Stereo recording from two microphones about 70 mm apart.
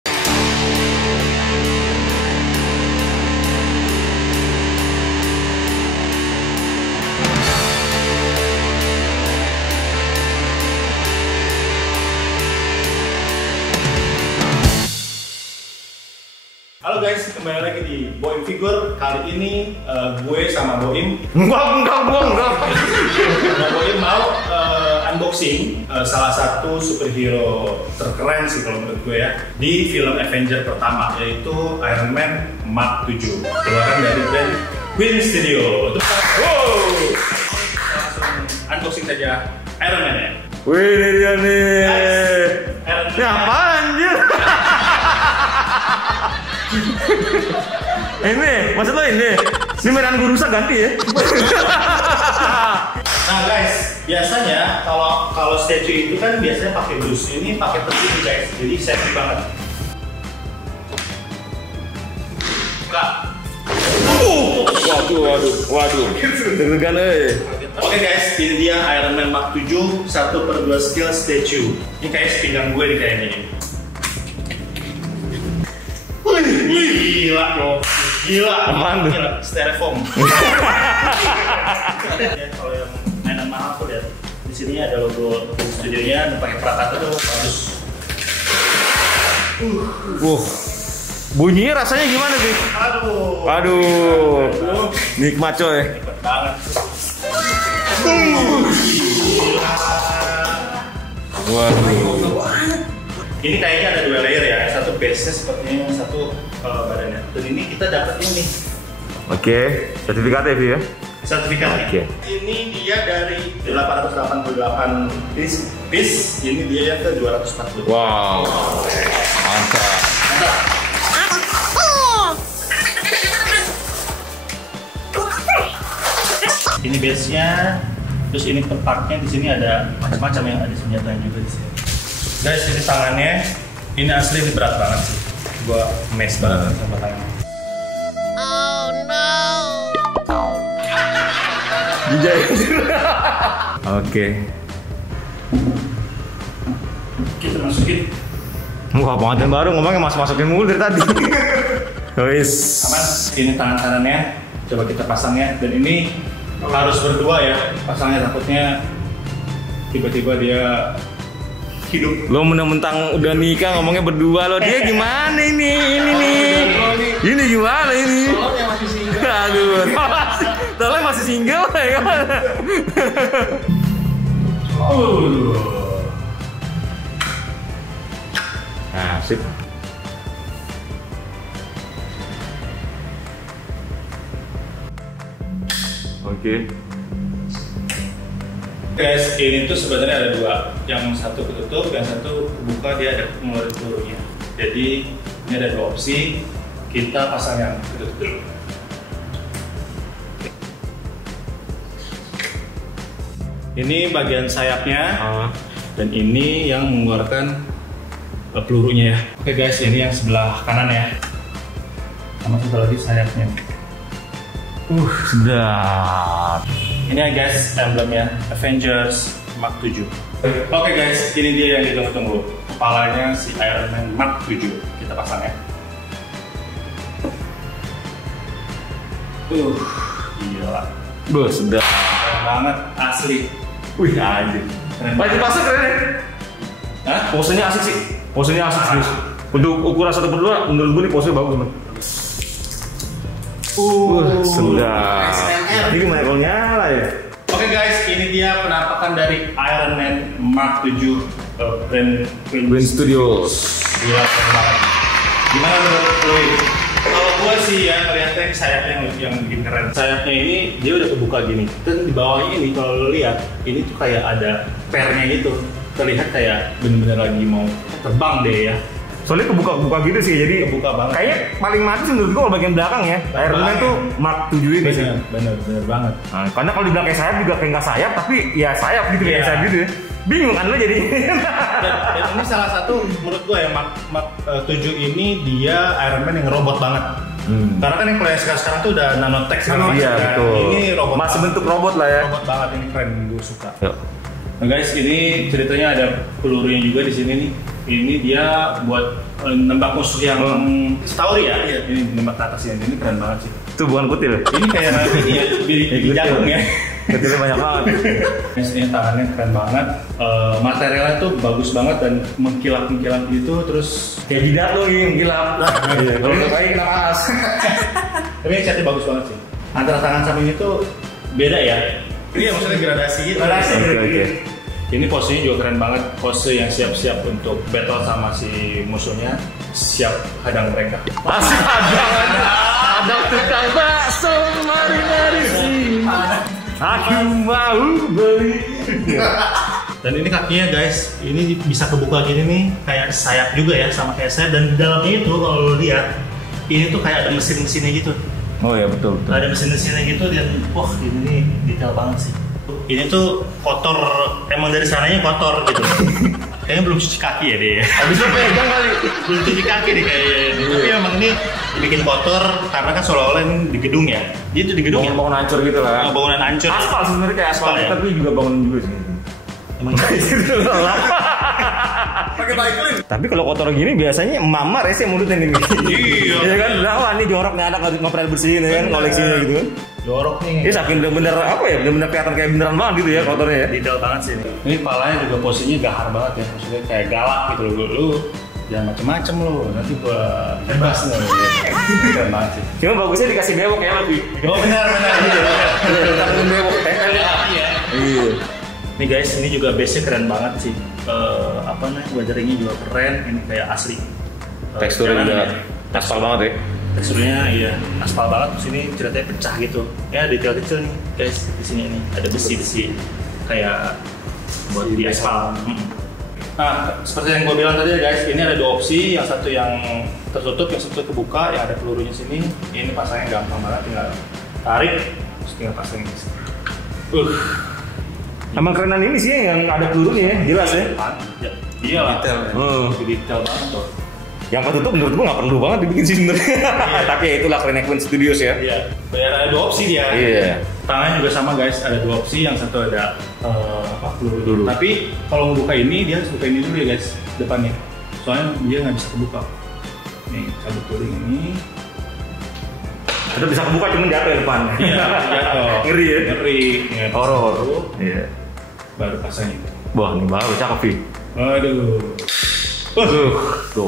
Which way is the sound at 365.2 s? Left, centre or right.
Right.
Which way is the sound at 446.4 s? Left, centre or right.
Centre.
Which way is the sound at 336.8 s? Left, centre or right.
Right.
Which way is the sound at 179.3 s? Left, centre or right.
Right.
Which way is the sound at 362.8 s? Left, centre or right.
Centre.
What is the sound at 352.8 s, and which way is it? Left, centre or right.
A man's voice, centre.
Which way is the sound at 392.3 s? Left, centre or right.
Right.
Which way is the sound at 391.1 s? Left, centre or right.
Centre.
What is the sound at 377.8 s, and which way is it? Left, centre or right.
Speech, right.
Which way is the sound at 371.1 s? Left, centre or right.
Right.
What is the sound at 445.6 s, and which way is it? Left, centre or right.
A man's voice, centre.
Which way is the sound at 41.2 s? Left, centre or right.
Centre.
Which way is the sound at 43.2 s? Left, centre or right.
Centre.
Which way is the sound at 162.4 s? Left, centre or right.
Centre.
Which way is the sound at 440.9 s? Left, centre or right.
Right.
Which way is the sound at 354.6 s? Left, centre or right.
Centre.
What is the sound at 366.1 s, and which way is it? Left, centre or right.
A man's voice, right.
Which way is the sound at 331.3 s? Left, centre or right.
Centre.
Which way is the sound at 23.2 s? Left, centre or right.
Centre.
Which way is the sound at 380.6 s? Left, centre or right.
Right.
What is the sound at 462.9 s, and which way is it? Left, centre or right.
Speech, right.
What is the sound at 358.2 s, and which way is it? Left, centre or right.
A man's voice, centre.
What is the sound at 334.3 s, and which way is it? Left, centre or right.
Speech, centre.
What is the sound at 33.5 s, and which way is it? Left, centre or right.
Music, centre.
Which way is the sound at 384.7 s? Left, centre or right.
Centre.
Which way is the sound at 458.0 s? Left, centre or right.
Right.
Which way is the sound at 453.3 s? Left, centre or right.
Right.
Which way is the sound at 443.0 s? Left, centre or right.
Centre.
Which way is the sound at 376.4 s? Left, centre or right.
Right.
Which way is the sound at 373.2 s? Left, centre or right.
Right.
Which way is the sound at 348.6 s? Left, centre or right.
Right.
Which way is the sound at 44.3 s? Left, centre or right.
Centre.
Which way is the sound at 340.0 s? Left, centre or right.
Centre.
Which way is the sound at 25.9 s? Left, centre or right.
Centre.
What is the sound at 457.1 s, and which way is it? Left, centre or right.
Speech, centre.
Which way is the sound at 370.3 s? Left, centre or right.
Right.